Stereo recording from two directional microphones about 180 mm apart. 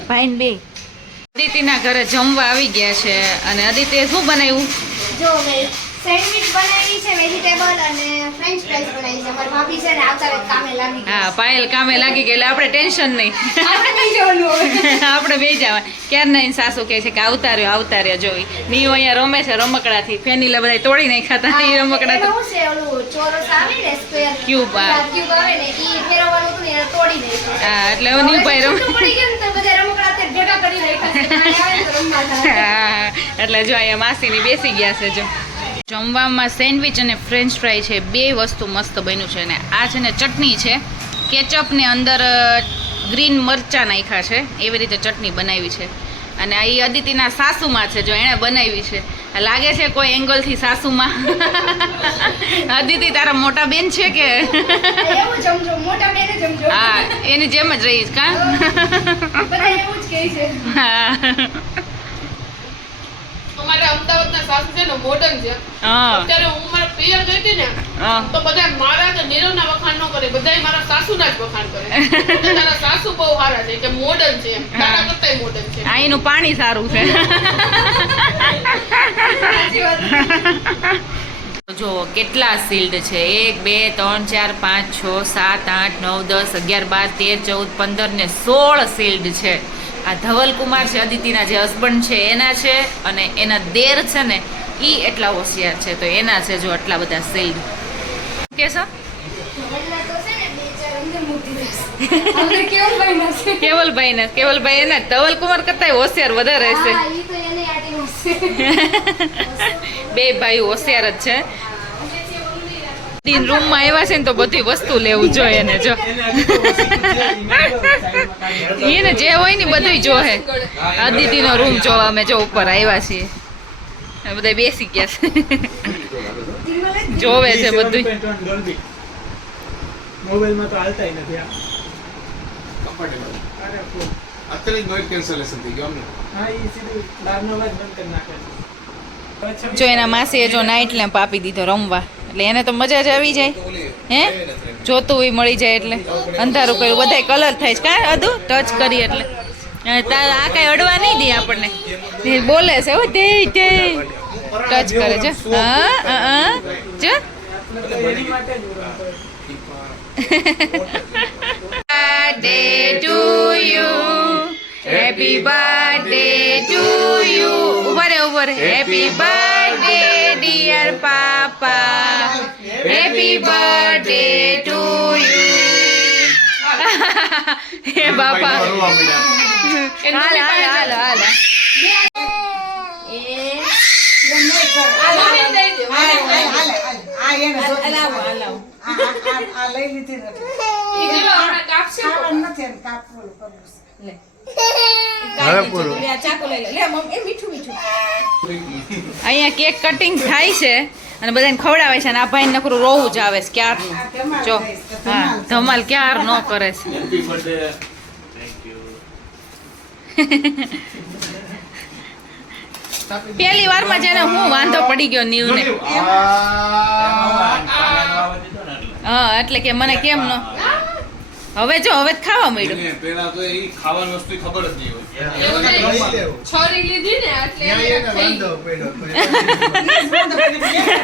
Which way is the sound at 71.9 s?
5° left (ahead or behind).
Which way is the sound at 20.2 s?
25° left (ahead or behind).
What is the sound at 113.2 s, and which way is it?
Speech, centre (ahead or behind).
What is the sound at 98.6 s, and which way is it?
Speech, centre (ahead or behind).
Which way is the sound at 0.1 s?
15° right (ahead or behind).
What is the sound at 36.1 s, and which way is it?
Speech, centre (ahead or behind).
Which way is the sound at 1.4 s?
5° left (ahead or behind).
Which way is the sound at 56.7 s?
Centre (ahead or behind).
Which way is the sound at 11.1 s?
5° left (ahead or behind).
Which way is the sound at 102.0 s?
15° right (ahead or behind).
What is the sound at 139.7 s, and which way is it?
A woman's voice, centre (ahead or behind).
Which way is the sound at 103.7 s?
Centre (ahead or behind).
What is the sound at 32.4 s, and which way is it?
Speech, 5° left (ahead or behind).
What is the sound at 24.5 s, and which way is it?
Speech, 5° left (ahead or behind).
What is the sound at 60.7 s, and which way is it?
A woman's voice, 5° left (ahead or behind).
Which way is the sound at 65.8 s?
5° left (ahead or behind).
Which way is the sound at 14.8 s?
5° left (ahead or behind).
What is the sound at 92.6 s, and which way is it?
Speech, 5° right (ahead or behind).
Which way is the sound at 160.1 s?
Centre (ahead or behind).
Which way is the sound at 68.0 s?
5° left (ahead or behind).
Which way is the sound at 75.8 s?
5° left (ahead or behind).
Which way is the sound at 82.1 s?
5° right (ahead or behind).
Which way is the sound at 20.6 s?
10° left (ahead or behind).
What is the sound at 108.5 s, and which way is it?
Speech, centre (ahead or behind).